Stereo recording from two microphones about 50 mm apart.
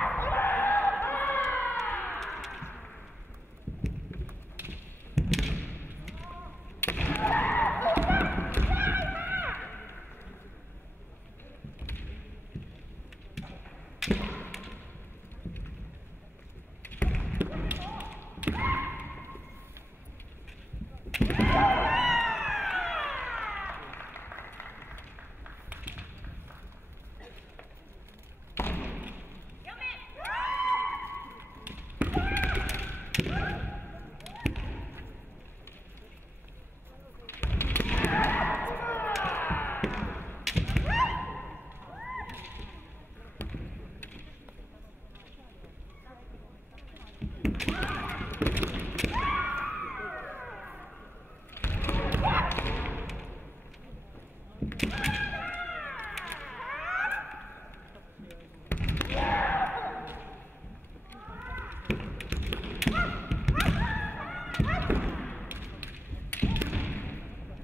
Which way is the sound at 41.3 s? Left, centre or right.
Centre.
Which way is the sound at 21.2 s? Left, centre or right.
Left.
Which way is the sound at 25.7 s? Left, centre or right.
Right.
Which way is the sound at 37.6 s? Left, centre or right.
Left.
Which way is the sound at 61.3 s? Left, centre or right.
Right.